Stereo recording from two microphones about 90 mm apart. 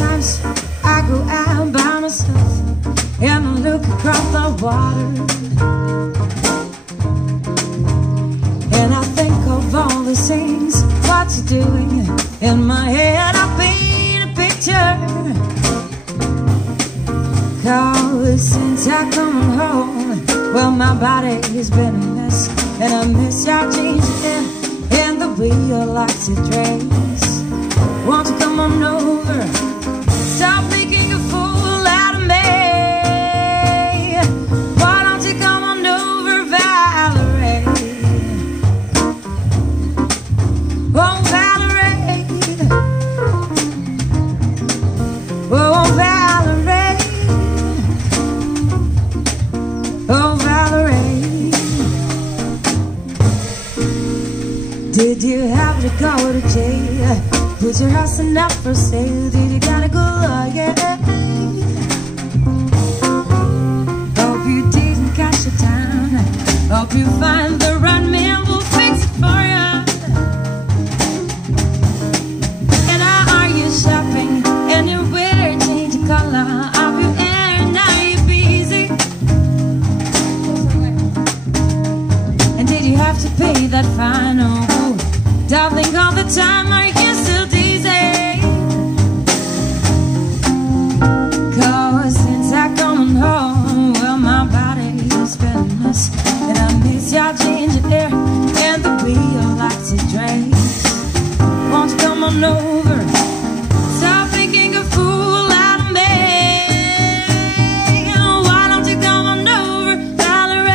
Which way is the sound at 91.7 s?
55° left (ahead or behind).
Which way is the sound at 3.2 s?
45° left (ahead or behind).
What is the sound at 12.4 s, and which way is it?
Music, 45° left (ahead or behind).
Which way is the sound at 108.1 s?
60° left (ahead or behind).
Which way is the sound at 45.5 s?
45° left (ahead or behind).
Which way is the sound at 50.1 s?
40° left (ahead or behind).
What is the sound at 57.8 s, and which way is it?
Music, 35° left (ahead or behind).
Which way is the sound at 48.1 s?
5° left (ahead or behind).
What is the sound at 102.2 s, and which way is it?
Music, 60° left (ahead or behind).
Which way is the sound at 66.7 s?
55° left (ahead or behind).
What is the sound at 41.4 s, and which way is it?
Music, 45° left (ahead or behind).